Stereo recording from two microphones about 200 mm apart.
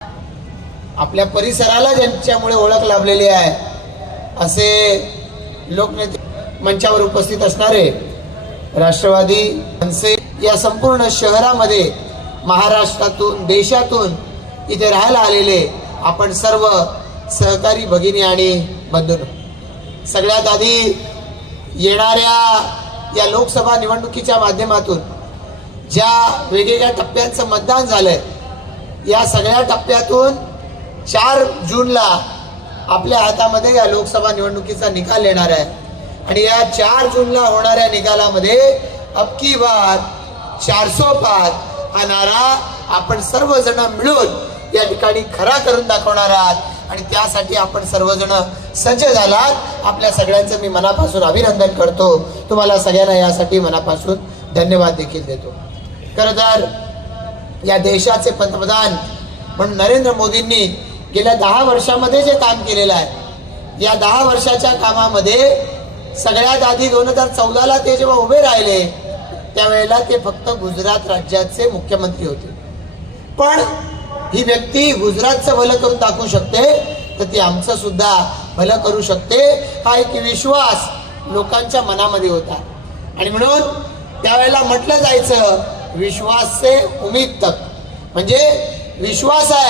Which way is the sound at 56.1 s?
25° right (ahead or behind).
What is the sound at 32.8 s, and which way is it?
A man's voice, 30° left (ahead or behind).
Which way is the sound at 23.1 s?
25° right (ahead or behind).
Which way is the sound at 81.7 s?
30° right (ahead or behind).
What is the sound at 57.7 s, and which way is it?
Speech, 25° right (ahead or behind).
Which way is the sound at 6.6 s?
40° right (ahead or behind).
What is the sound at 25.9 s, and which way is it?
Speech, 30° right (ahead or behind).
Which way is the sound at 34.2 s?
50° left (ahead or behind).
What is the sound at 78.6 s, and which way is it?
A man's voice, 25° right (ahead or behind).